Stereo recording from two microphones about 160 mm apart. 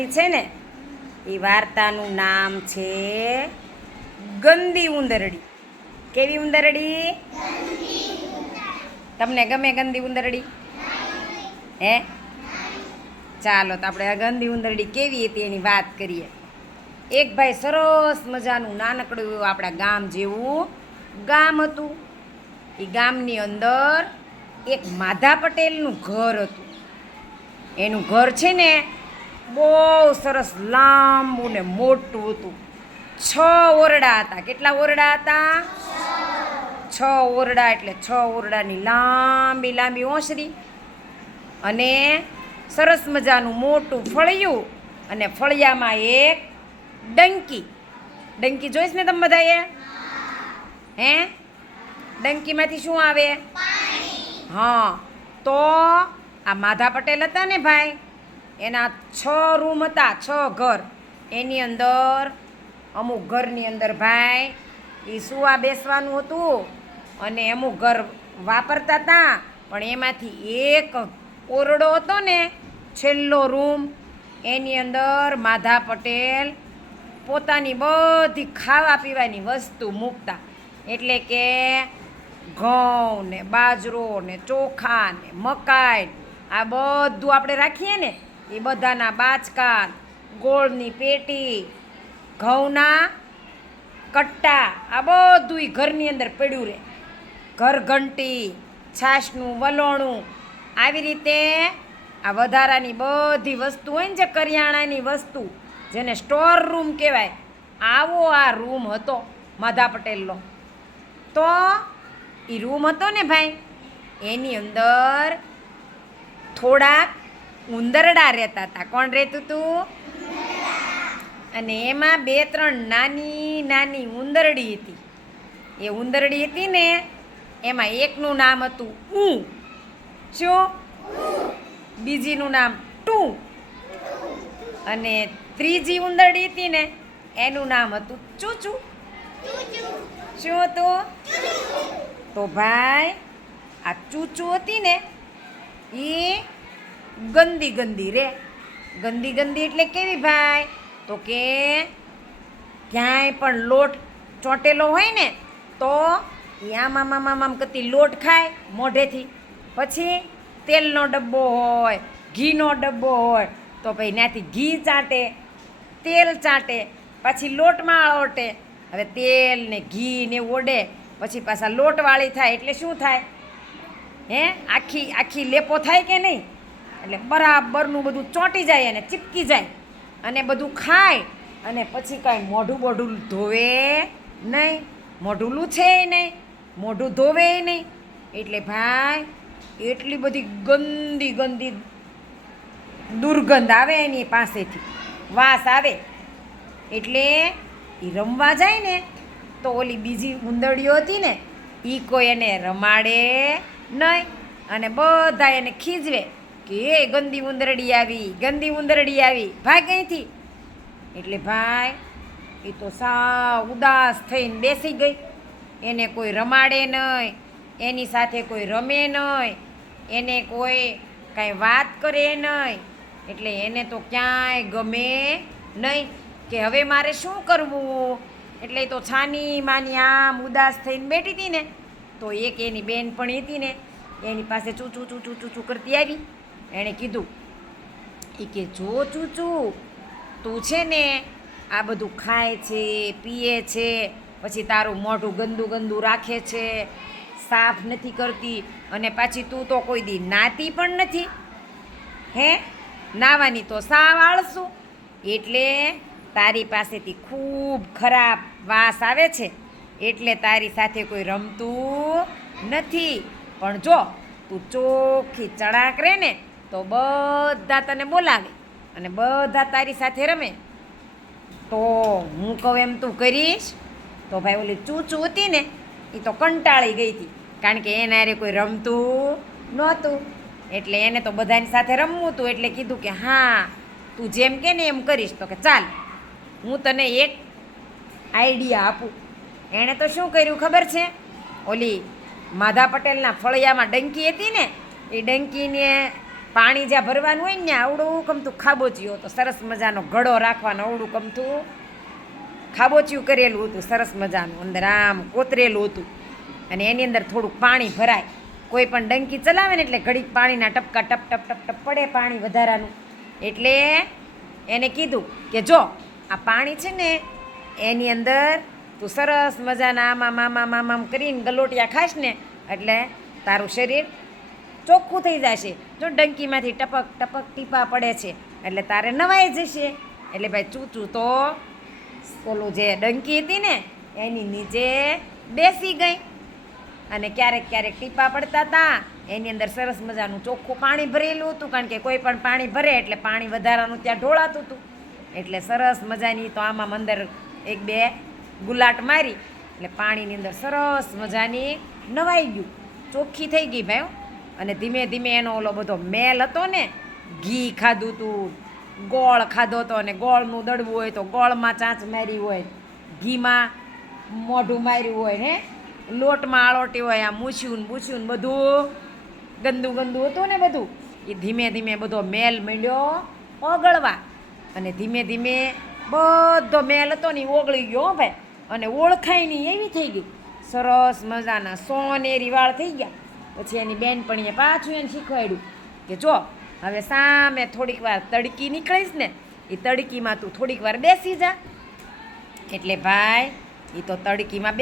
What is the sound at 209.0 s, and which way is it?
Speech, centre (ahead or behind).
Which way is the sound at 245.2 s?
15° left (ahead or behind).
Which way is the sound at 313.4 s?
5° right (ahead or behind).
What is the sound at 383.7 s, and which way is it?
A woman's voice, 25° left (ahead or behind).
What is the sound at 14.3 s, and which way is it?
A woman's voice, 15° left (ahead or behind).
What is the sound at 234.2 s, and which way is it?
A woman's voice, 10° left (ahead or behind).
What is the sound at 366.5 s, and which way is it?
A woman's voice, centre (ahead or behind).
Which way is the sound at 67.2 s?
5° left (ahead or behind).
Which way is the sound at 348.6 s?
5° right (ahead or behind).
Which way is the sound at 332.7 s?
10° left (ahead or behind).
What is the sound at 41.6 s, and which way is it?
Speech, centre (ahead or behind).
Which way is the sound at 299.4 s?
10° right (ahead or behind).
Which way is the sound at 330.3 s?
Centre (ahead or behind).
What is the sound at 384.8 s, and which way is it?
A woman's voice, 35° left (ahead or behind).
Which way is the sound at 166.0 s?
5° right (ahead or behind).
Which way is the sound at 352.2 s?
15° left (ahead or behind).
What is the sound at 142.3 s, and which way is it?
A woman's voice, 15° right (ahead or behind).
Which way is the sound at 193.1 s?
10° right (ahead or behind).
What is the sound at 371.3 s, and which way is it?
A woman's voice, 5° right (ahead or behind).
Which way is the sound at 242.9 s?
Centre (ahead or behind).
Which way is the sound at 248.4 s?
5° left (ahead or behind).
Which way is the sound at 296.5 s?
5° left (ahead or behind).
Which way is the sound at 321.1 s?
Centre (ahead or behind).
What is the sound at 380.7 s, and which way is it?
A woman's voice, 10° left (ahead or behind).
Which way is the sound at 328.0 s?
5° left (ahead or behind).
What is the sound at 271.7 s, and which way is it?
Speech, 10° left (ahead or behind).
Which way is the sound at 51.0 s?
Centre (ahead or behind).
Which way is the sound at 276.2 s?
5° left (ahead or behind).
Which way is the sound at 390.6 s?
Centre (ahead or behind).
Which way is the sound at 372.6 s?
20° left (ahead or behind).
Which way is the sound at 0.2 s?
10° right (ahead or behind).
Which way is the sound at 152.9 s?
10° right (ahead or behind).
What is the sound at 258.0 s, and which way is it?
Speech, 10° left (ahead or behind).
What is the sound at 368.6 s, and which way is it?
A woman's voice, 5° right (ahead or behind).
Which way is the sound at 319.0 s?
5° right (ahead or behind).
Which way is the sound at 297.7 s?
5° right (ahead or behind).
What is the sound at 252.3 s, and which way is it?
A child's voice, 10° left (ahead or behind).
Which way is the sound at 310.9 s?
5° left (ahead or behind).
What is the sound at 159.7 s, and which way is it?
A woman's voice, 10° right (ahead or behind).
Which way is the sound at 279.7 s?
20° left (ahead or behind).